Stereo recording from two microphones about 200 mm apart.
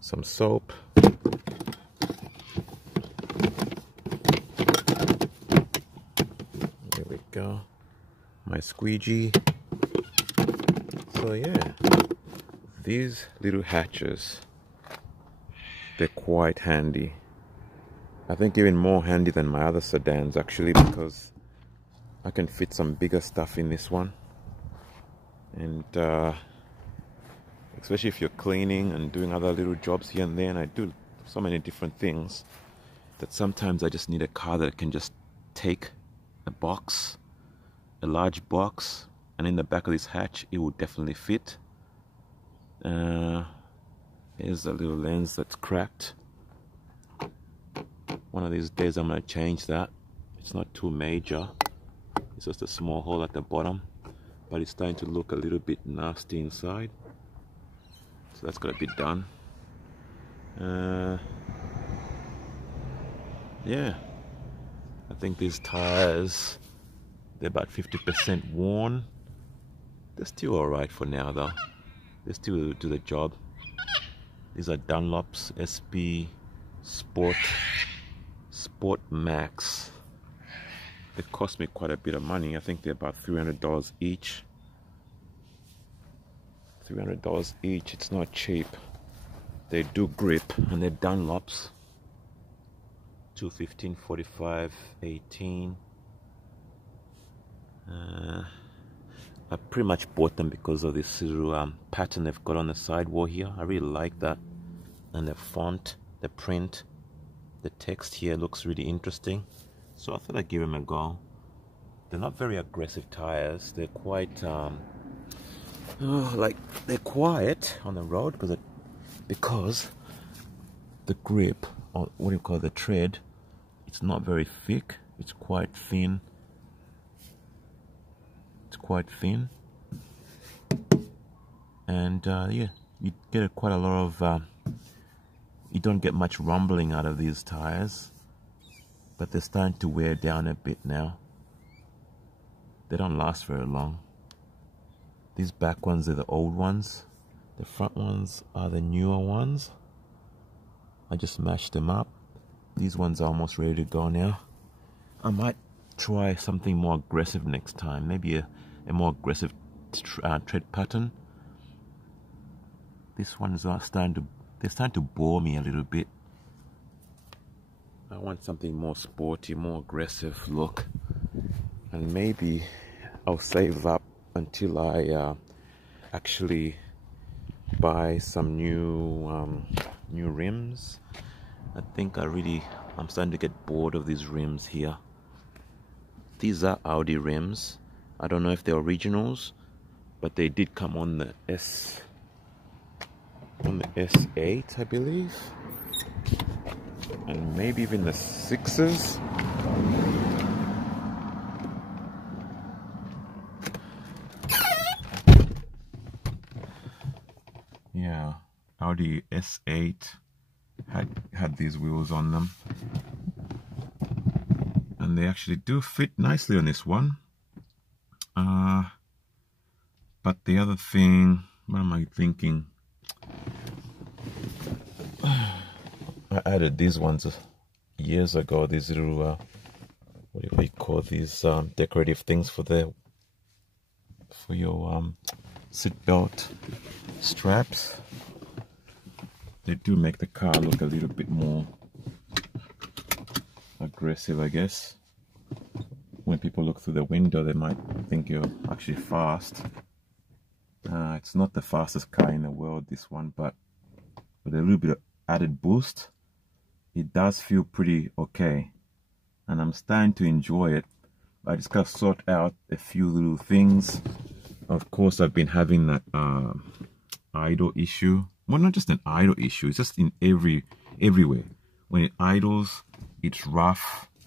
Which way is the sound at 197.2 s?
10° right (ahead or behind).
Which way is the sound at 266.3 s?
20° right (ahead or behind).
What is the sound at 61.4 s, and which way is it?
Vehicle, 55° right (ahead or behind).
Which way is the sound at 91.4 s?
5° right (ahead or behind).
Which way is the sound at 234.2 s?
25° left (ahead or behind).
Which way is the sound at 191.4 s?
10° right (ahead or behind).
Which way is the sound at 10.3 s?
20° right (ahead or behind).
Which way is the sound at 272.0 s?
10° right (ahead or behind).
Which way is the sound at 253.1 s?
5° right (ahead or behind).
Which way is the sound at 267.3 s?
40° right (ahead or behind).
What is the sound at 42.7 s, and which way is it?
Speech, 5° right (ahead or behind).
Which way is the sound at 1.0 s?
15° right (ahead or behind).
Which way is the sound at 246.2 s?
15° right (ahead or behind).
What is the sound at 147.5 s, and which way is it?
Speech, 30° right (ahead or behind).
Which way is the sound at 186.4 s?
Centre (ahead or behind).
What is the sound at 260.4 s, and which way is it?
Speech, 10° right (ahead or behind).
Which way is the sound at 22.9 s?
15° right (ahead or behind).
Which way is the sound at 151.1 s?
25° right (ahead or behind).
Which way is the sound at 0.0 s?
10° right (ahead or behind).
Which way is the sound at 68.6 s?
Centre (ahead or behind).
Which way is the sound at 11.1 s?
15° right (ahead or behind).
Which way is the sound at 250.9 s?
10° right (ahead or behind).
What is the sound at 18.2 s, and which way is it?
Speech, 25° right (ahead or behind).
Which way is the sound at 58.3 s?
Centre (ahead or behind).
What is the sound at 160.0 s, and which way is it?
Speech, 5° right (ahead or behind).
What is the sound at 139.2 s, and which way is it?
Speech, 15° right (ahead or behind).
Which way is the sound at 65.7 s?
15° right (ahead or behind).